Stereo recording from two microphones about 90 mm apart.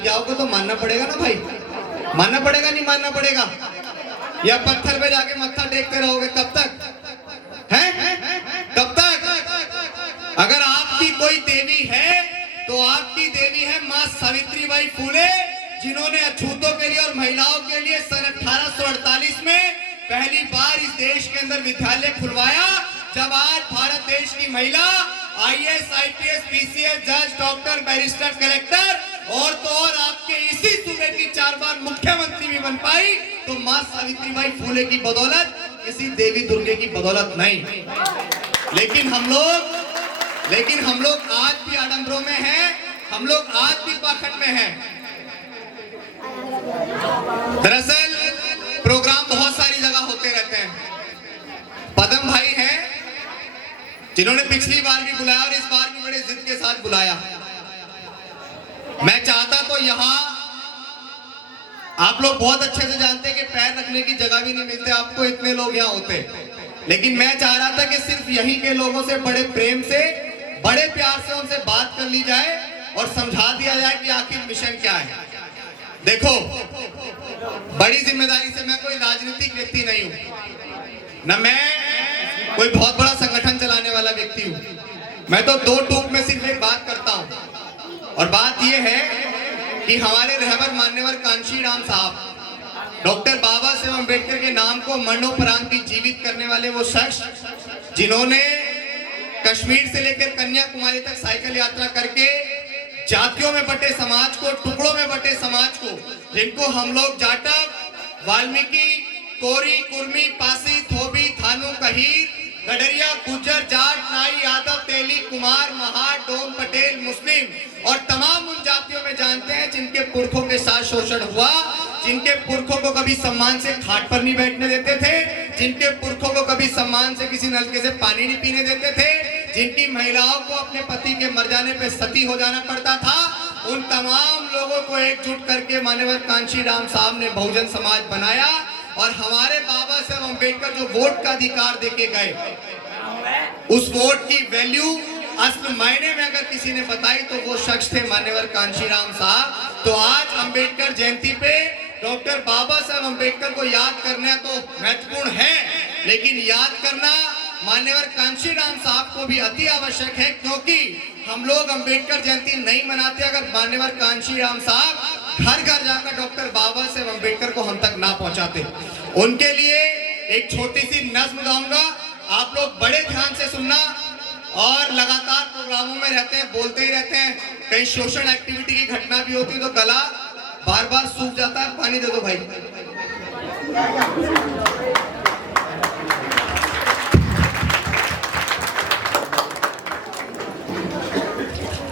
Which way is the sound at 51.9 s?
15° right (ahead or behind).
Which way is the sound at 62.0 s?
15° right (ahead or behind).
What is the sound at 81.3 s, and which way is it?
A man's voice, 20° right (ahead or behind).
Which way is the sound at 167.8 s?
15° right (ahead or behind).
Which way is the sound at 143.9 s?
20° right (ahead or behind).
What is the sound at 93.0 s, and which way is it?
A man's voice, 15° right (ahead or behind).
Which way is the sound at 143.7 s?
20° right (ahead or behind).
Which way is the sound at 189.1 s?
20° right (ahead or behind).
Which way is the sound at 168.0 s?
15° right (ahead or behind).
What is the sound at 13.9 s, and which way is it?
A man's voice, 20° right (ahead or behind).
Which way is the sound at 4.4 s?
20° right (ahead or behind).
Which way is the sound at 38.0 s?
50° left (ahead or behind).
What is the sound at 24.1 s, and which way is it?
A man's voice, 20° right (ahead or behind).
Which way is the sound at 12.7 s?
20° right (ahead or behind).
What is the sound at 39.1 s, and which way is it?
Speech, 15° right (ahead or behind).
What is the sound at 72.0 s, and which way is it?
A man's voice, 15° right (ahead or behind).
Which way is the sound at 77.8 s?
15° right (ahead or behind).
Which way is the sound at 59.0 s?
15° right (ahead or behind).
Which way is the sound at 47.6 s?
15° right (ahead or behind).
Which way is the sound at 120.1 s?
15° right (ahead or behind).